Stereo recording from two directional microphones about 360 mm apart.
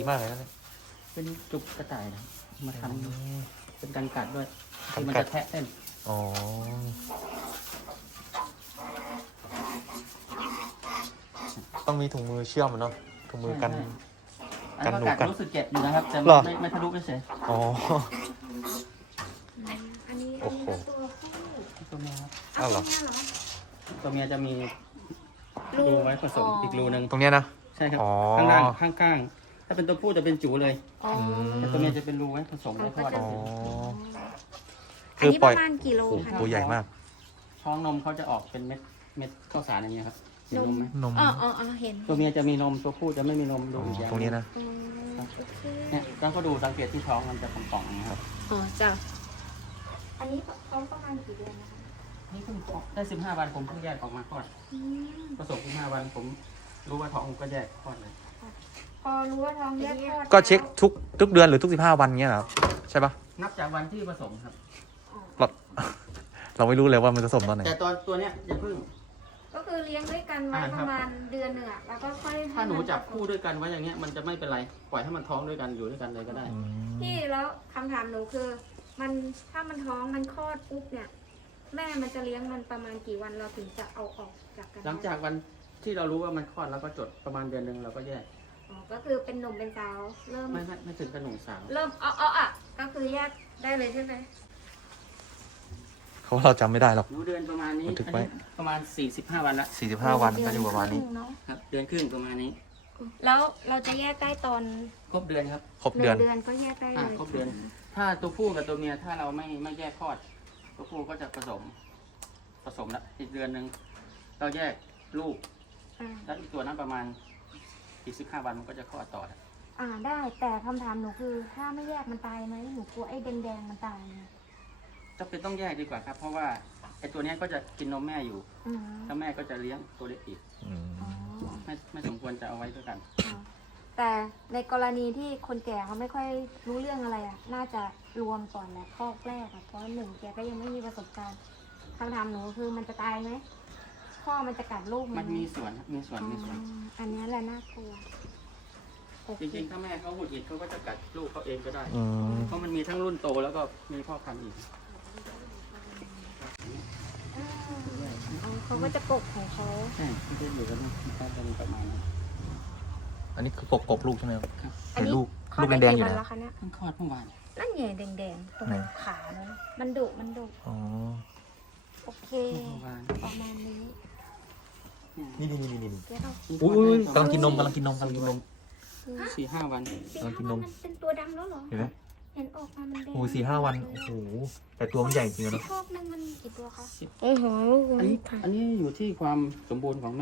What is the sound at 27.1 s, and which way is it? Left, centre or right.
Speech, centre.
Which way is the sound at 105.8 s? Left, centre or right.
Centre.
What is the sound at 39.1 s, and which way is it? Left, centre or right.
A woman's voice, left.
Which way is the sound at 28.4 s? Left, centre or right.
Left.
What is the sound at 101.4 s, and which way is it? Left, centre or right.
A woman's voice, left.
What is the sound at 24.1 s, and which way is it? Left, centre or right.
Speech, centre.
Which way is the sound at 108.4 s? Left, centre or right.
Centre.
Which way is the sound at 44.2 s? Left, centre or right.
Centre.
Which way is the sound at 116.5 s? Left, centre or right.
Centre.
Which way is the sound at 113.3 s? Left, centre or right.
Centre.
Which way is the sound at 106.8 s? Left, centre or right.
Left.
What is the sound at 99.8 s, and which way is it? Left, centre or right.
Speech, centre.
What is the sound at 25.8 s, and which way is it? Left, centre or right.
A woman's voice, left.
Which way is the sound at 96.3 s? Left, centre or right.
Centre.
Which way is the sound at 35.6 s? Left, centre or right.
Left.